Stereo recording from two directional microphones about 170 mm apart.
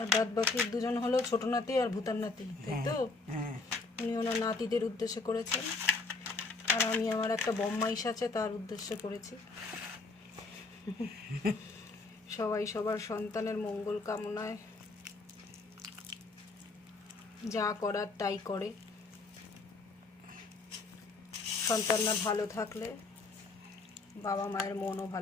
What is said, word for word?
বাদ বাকি দুজন হলো ছোট নাতি আর ভূতার নাতি, তাই তো? হ্যাঁ, উনি ওনার নাতিদের উদ্দেশ্যে করেছেন, আর আমি আমার একটা বম্মাইশ আছে তার উদ্দেশ্যে করেছি। সবাই সবার সন্তানের মঙ্গল কামনায় যা করার তাই করে। সন্তানরা ভালো থাকলে বাবা মায়ের মনও ভালো।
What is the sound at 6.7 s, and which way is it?
Speech, 15° left (ahead or behind).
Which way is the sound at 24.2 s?
20° left (ahead or behind).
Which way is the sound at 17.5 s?
20° left (ahead or behind).